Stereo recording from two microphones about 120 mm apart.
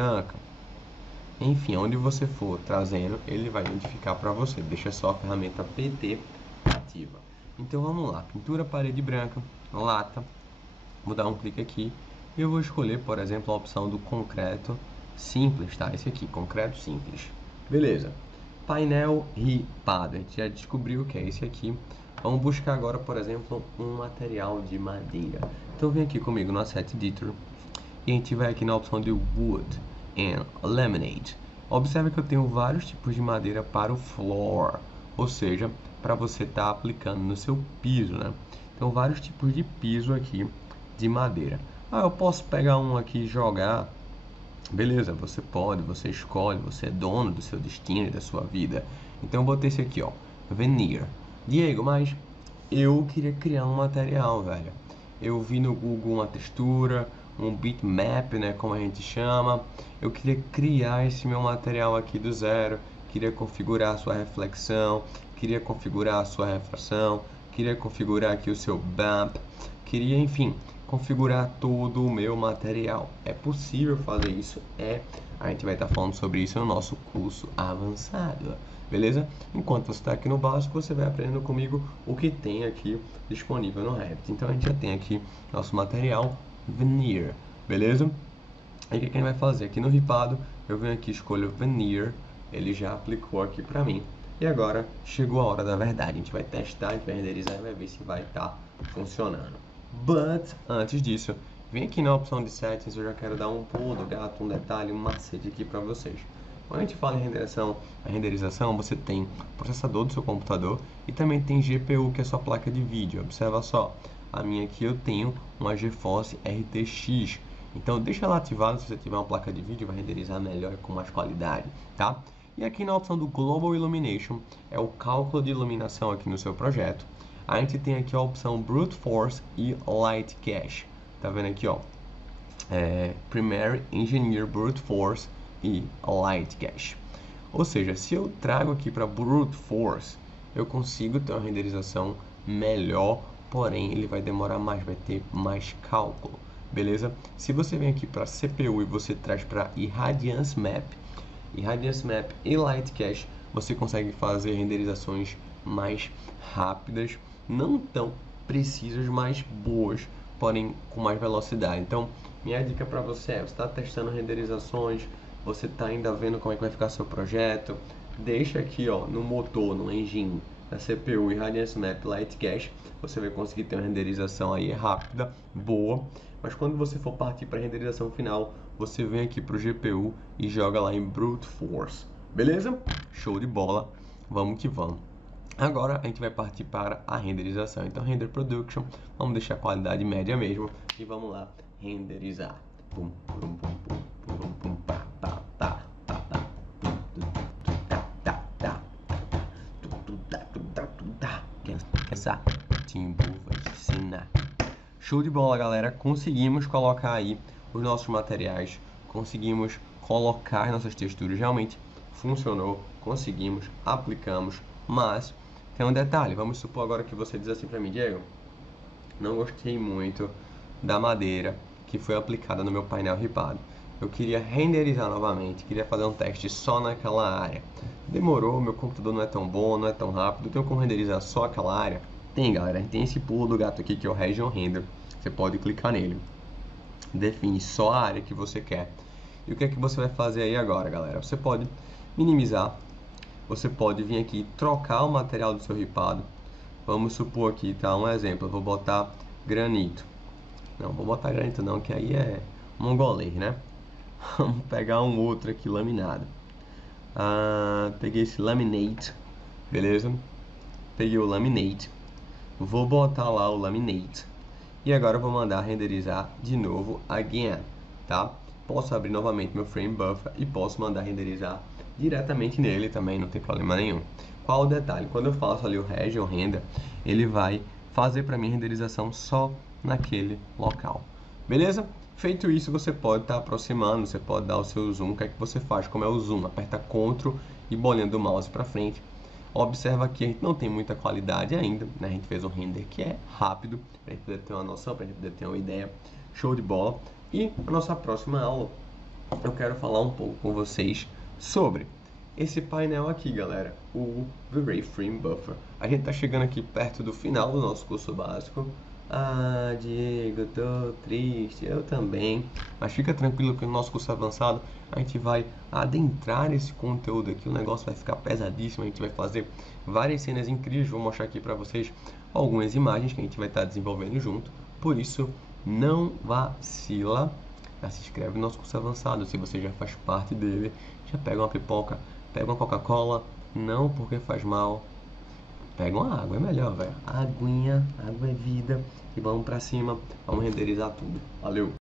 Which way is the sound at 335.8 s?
Centre (ahead or behind).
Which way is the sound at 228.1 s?
5° left (ahead or behind).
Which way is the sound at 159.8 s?
Centre (ahead or behind).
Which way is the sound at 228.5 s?
20° right (ahead or behind).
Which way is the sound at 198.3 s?
5° right (ahead or behind).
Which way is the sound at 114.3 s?
Centre (ahead or behind).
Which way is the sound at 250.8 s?
20° right (ahead or behind).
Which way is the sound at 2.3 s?
25° right (ahead or behind).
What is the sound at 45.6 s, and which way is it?
Speech, centre (ahead or behind).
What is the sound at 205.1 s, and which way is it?
Speech, centre (ahead or behind).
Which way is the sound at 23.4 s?
20° right (ahead or behind).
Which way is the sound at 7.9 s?
Centre (ahead or behind).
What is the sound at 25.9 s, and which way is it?
Speech, centre (ahead or behind).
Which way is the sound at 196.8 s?
15° right (ahead or behind).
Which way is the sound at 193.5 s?
15° left (ahead or behind).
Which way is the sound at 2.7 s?
Centre (ahead or behind).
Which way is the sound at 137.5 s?
Centre (ahead or behind).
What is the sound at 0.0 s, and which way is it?
Speech, centre (ahead or behind).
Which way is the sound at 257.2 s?
Centre (ahead or behind).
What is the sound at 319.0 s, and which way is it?
Speech, centre (ahead or behind).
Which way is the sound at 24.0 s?
Centre (ahead or behind).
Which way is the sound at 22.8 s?
Centre (ahead or behind).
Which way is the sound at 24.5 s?
15° right (ahead or behind).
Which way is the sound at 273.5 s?
Centre (ahead or behind).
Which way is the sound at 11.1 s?
5° left (ahead or behind).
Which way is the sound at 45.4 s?
15° right (ahead or behind).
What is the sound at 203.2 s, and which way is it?
Music, 5° right (ahead or behind).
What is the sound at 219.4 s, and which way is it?
Speech, 5° left (ahead or behind).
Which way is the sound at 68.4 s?
Centre (ahead or behind).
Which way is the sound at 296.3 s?
5° right (ahead or behind).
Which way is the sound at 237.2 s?
Centre (ahead or behind).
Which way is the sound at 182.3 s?
Centre (ahead or behind).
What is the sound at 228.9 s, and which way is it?
Speech, centre (ahead or behind).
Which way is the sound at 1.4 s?
Centre (ahead or behind).